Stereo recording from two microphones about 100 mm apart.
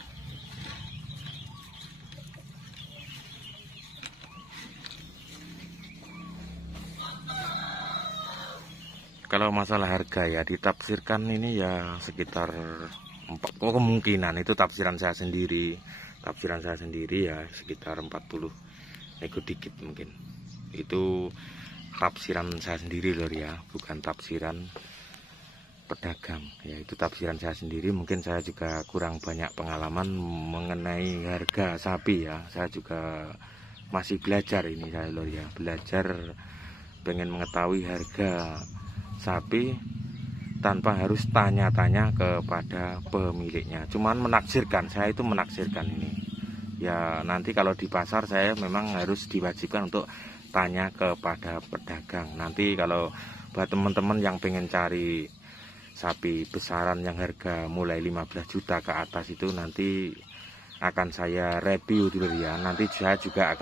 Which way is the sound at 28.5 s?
10° right (ahead or behind).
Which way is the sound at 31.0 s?
25° right (ahead or behind).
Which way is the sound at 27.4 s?
25° right (ahead or behind).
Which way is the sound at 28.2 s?
Centre (ahead or behind).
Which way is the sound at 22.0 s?
Centre (ahead or behind).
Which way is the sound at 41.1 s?
25° right (ahead or behind).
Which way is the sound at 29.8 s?
10° right (ahead or behind).